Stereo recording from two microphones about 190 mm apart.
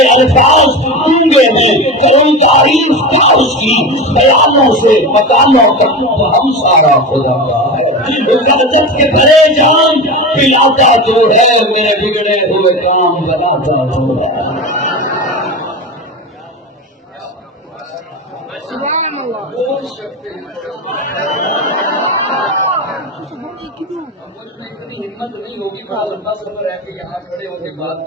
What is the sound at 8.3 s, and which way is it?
Speech, 40° left (ahead or behind).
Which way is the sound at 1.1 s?
35° left (ahead or behind).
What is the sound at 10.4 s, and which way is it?
Speech, 40° left (ahead or behind).